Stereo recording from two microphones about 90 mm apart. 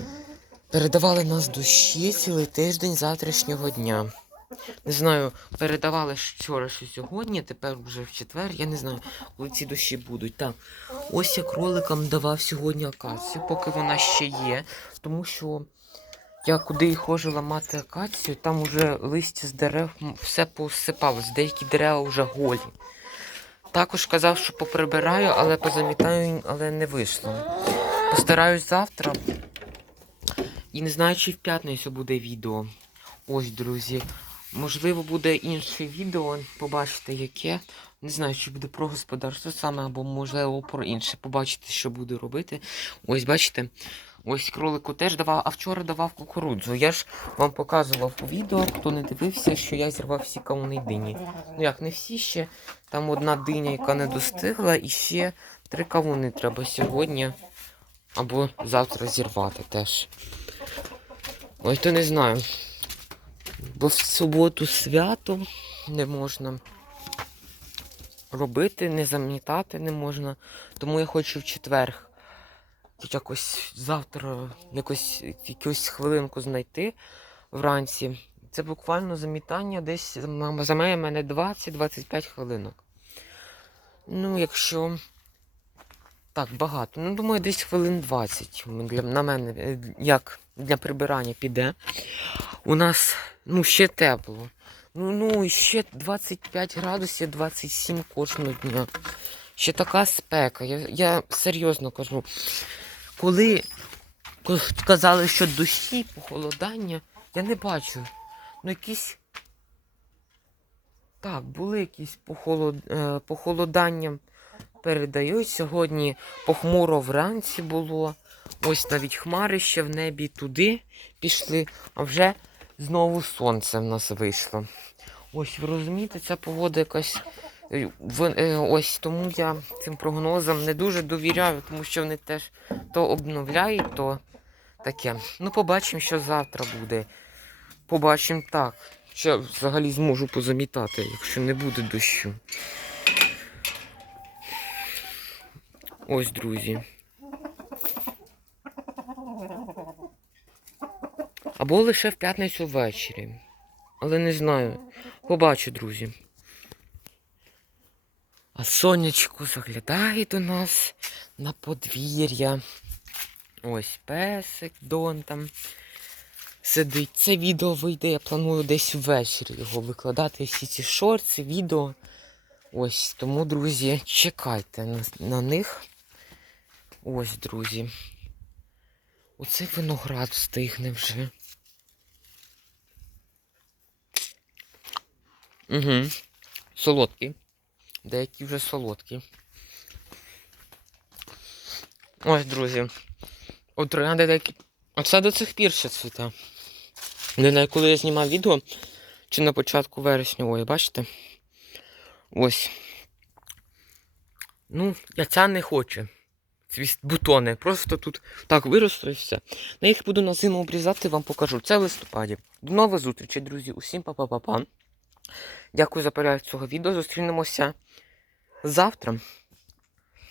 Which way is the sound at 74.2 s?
20° right (ahead or behind).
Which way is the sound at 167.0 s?
90° right.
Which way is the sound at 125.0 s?
50° right (ahead or behind).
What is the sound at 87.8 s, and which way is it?
Speech, 15° right (ahead or behind).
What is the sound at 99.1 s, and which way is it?
Speech, 80° right.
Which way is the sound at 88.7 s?
25° right (ahead or behind).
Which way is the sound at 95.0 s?
25° right (ahead or behind).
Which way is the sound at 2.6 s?
40° right (ahead or behind).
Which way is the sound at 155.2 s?
20° right (ahead or behind).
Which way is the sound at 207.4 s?
25° right (ahead or behind).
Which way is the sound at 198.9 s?
40° right (ahead or behind).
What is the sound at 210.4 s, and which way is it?
Speech, 90° right.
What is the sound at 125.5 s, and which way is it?
Speech, 90° right.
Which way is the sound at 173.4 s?
45° right (ahead or behind).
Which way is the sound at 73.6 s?
10° right (ahead or behind).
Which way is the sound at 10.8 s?
40° right (ahead or behind).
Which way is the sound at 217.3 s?
35° right (ahead or behind).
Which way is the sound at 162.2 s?
25° right (ahead or behind).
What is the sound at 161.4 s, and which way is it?
Speech, 70° right (ahead or behind).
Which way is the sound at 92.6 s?
25° right (ahead or behind).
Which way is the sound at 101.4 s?
75° right (ahead or behind).